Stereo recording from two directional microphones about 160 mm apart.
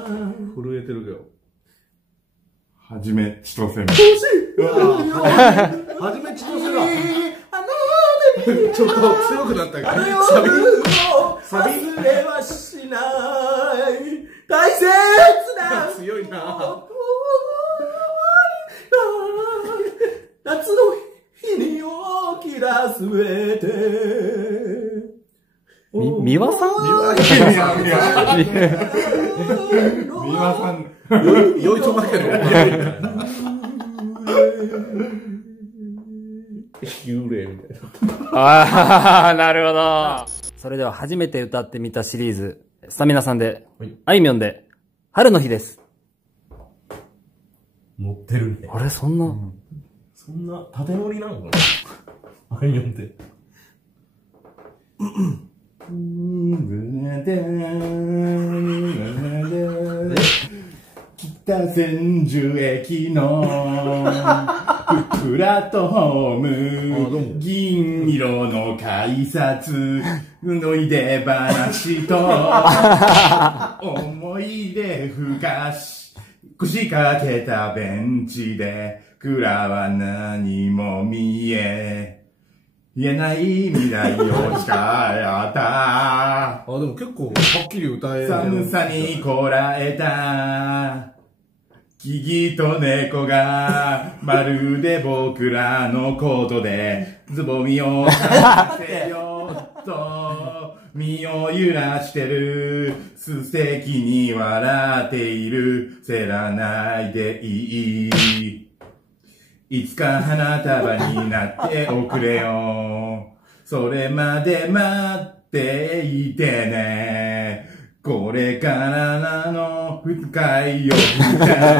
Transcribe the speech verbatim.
震えてるけど。はじめ千歳め。惜しい。はじめ千歳だ。ちょっと強くなったけど。サビサビ忘れはしない。大切な。強いな。夏の日に起き出すべて。み、みわさん？みわさん。みわさん。よいとまけど。幽霊みたいな。ああ、なるほど。それでは初めて歌ってみたシリーズ、スタミナさんで、あいみょんで、春の日です。乗ってるね。あれ、そんな、うん、そんな縦乗りなのかなあいみょんって。北千住駅のプラットホーム、銀色の改札、のいで話と思い出ふかし、腰掛けたベンチで蔵は何も見え言えない未来を誓ったあ、でも結構はっきり歌える。寒さにこらえたキギと猫がまるで僕らのコートでズボミをさせようと身を揺らしてる素敵に笑っているせらないでいいいつか花束になっておくれよそれまで待っていてねこれからの深い夜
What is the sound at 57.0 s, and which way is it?
Speech, 15° left (ahead or behind).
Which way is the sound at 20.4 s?
20° right (ahead or behind).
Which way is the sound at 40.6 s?
15° left (ahead or behind).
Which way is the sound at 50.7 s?
15° right (ahead or behind).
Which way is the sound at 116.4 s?
20° left (ahead or behind).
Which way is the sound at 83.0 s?
20° left (ahead or behind).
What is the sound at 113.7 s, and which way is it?
Mantra, 20° left (ahead or behind).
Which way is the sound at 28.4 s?
10° left (ahead or behind).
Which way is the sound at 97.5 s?
20° left (ahead or behind).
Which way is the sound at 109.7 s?
20° left (ahead or behind).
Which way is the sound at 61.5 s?
15° left (ahead or behind).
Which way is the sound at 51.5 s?
Centre (ahead or behind).